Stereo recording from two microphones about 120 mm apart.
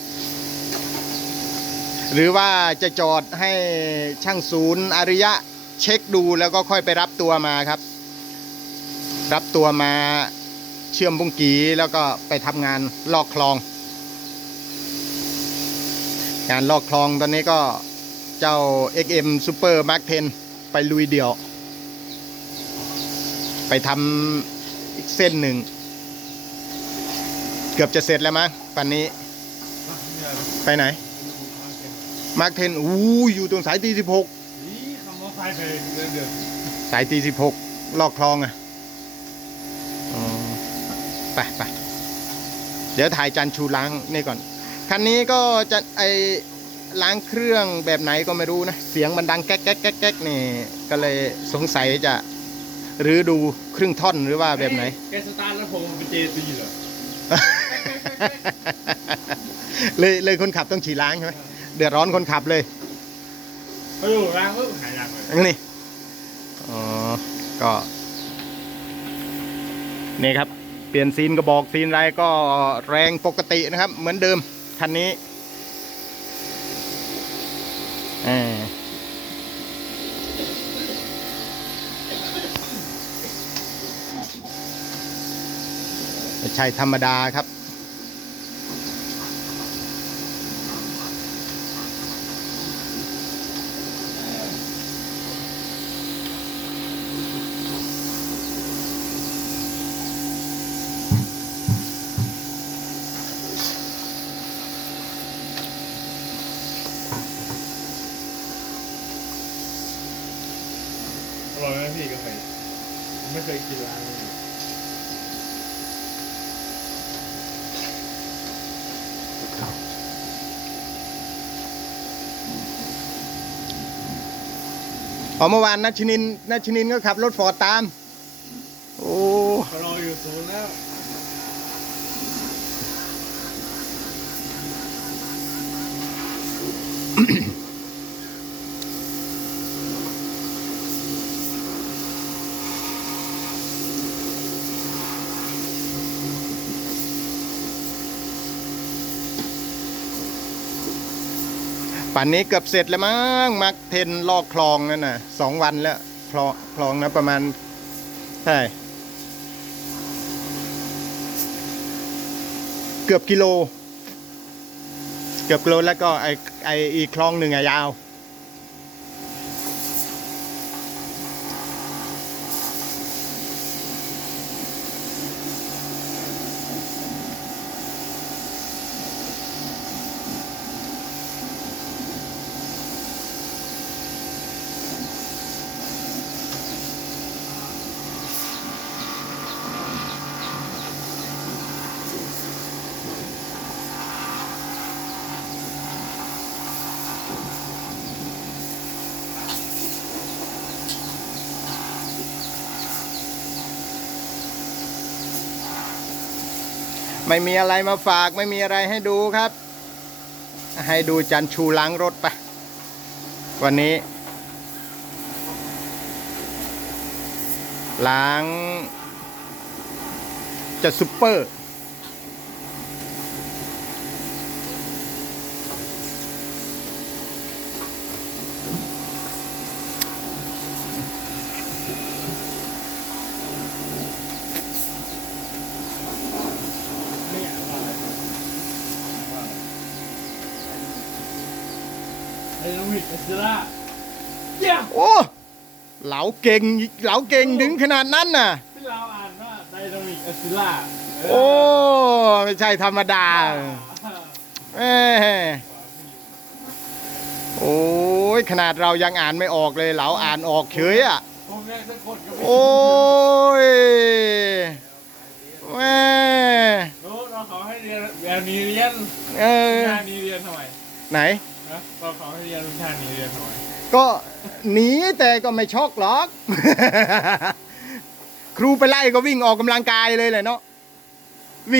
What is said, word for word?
หรือว่าจะจอดให้ช่างศูนย์อาริยะเช็คดูแล้วก็ค่อยไปรับตัวมาครับรับตัวมาเชื่อมบุ้งกีแล้วก็ไปทำงานลอกคลองงานลอกคลองตอนนี้ก็เจ้า เอ็กซ์ เอ็ม Super Mark เท็นไปลุยเดี่ยวไปทำอีกเส้นหนึ่งเกือบจะเสร็จแล้วมั้งปันนี้ไปไหนมาร์คเทนอู้อยู่ตรงสายตีสิบหกสายตีสิบหกลอกคลองอ่ะไปไปเดี๋ยวถ่ายจันชูล้างนี่ก่อนคันนี้ก็จะไอล้างเครื่องแบบไหนก็ไม่รู้นะเสียงมันดังแก๊กแก๊กแก๊กแก๊กนี่ก็เลยสงสัยจะหรือดูครึ่งท่อนหรือว่าแบบไหนแกสตาร์ทแล้วผมเป็นเจตีเหรอเลยเลยคนขับต้องฉีดล้างใช่ไหมเดือดร้อนคนขับเลยเออล้างก็หายยากเลยนี่อ๋อก็นี่ครับเปลี่ยนซีนกระบอกซีนอะไรก็แรงปกตินะครับเหมือนเดิมคันนี้ไม่ใช่ธรรมดาครับอร่อยไหมพี่กาแฟไม่เคยกินร้านนี้อ๋อเมื่อวานนัชนินนัชนินก็ขับรถฟอร์ดตามโอ้รออยู่ศูนย์แล้วป่านนี้เกือบเสร็จแล้วมั้งมาร์คเทนลอกคลองนั่นน่ะสองวันแล้วคลองคลองนะประมาณใช่เกือบกิโลเกือบกิโลแล้วก็ไอไออีกคลองหนึ่งอะยาวไม่มีอะไรมาฝากไม่มีอะไรให้ดูครับให้ดูจันชูล้างรถไปวันนี้ล้างจะซุปเปอร์โอ้เหลาเก่งเหลาเก่งถึงขนาดนั้นน่ะที่เราอ่านว่าไดนามิกอะซิล่าโอ้ไม่ใช่ธรรมดาเออโอ้ยขนาดเรายังอ่านไม่ออกเลยเหลาอ่านออกเฉยอ่ะโอ้ยแม่เราขอให้เรียนแบบนี้เรียนเออวิชานี้เรียนทำไมไหนเราขอให้เรียนวิชานี้เรียนทำไมก็หนีแต่ก็ไม่ช็อกหรอกครูไปไล่ก็วิ่งออกกำลังกายเลยแหละเนาะ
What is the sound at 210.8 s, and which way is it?
Speech, 15° left (ahead or behind).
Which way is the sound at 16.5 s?
10° left (ahead or behind).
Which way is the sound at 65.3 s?
15° left (ahead or behind).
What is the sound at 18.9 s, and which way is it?
Speech, 15° left (ahead or behind).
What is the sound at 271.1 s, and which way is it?
Speech, 5° left (ahead or behind).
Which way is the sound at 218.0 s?
5° left (ahead or behind).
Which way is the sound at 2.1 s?
10° left (ahead or behind).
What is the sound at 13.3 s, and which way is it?
Speech, 5° left (ahead or behind).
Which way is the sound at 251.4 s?
15° left (ahead or behind).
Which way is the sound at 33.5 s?
20° right (ahead or behind).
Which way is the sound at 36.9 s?
10° left (ahead or behind).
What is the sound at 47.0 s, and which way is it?
Speech, 20° left (ahead or behind).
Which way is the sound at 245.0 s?
10° left (ahead or behind).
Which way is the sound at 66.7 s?
5° left (ahead or behind).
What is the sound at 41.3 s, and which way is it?
Speech, centre (ahead or behind).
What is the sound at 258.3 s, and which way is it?
Speech, 5° left (ahead or behind).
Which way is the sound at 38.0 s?
10° right (ahead or behind).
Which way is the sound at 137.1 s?
25° left (ahead or behind).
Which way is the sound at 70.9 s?
15° left (ahead or behind).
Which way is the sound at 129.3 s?
Centre (ahead or behind).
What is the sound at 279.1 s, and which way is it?
Speech, centre (ahead or behind).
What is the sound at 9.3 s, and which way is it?
Speech, 10° left (ahead or behind).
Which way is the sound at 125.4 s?
5° right (ahead or behind).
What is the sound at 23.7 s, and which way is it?
Speech, 10° left (ahead or behind).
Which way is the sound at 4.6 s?
20° left (ahead or behind).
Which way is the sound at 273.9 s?
30° left (ahead or behind).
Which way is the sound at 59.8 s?
Centre (ahead or behind).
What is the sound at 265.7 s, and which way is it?
Sheep, 15° left (ahead or behind).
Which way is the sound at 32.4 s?
Centre (ahead or behind).